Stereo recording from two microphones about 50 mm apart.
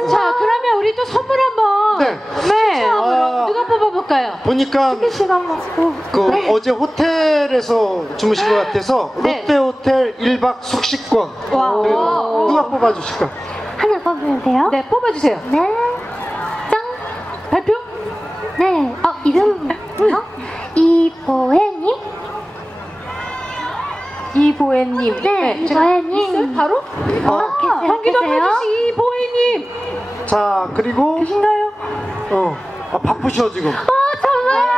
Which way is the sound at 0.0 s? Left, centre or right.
Centre.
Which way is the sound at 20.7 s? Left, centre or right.
Left.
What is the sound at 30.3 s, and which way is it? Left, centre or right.
A woman's voice, centre.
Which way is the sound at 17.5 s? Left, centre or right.
Centre.